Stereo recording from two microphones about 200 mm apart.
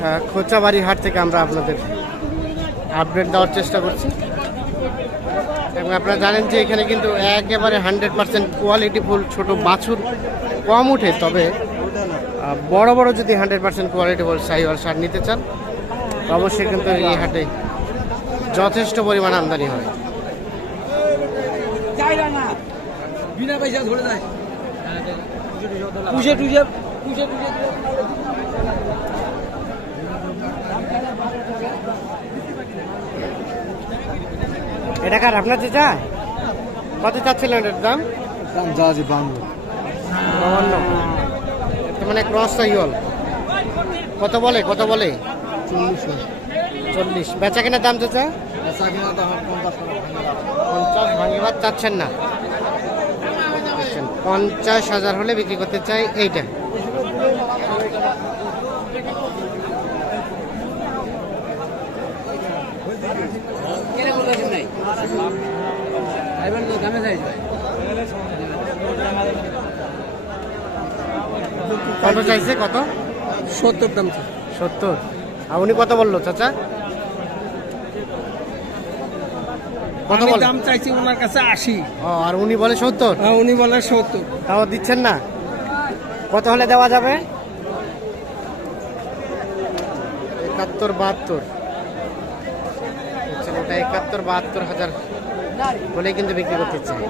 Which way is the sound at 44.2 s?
5° right (ahead or behind).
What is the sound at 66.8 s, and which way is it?
Chatter, 60° right (ahead or behind).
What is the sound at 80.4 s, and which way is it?
A man's voice, 50° right (ahead or behind).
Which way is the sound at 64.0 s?
50° right (ahead or behind).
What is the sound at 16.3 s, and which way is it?
Speech, 10° right (ahead or behind).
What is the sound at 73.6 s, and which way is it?
Speech, 55° right (ahead or behind).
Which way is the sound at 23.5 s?
50° right (ahead or behind).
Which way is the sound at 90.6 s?
5° left (ahead or behind).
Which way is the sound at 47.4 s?
5° right (ahead or behind).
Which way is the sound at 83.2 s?
50° right (ahead or behind).